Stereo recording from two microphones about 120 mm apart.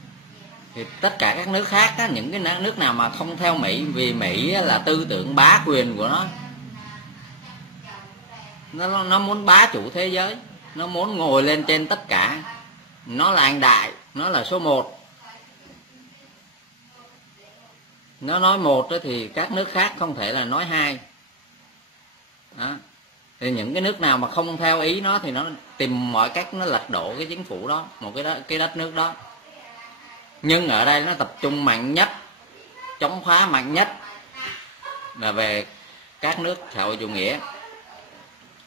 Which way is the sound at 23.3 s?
55° left (ahead or behind).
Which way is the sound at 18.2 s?
50° left (ahead or behind).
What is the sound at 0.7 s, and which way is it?
A woman's voice, 55° left (ahead or behind).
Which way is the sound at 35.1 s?
50° left (ahead or behind).